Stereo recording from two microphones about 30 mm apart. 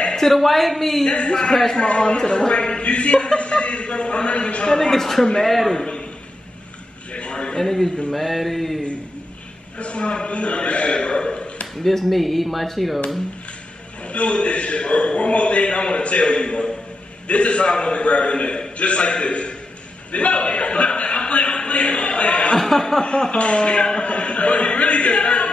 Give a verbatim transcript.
To the white me, just crash my arm to the white. That nigga's dramatic. That nigga's dramatic. That's what I'm doing this shit, bro. This me, eat my Cheetos. I'm doing this shit, bro. One more thing I want to tell you, bro. This is how I want to grab your neck. Just like this. This no, I'm playing, I'm playing, I'm playing, I'm playing. But you really just hurt me.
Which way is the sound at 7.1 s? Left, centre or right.
Left.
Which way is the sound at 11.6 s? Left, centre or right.
Centre.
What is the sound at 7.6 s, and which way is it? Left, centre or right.
A man's voice, centre.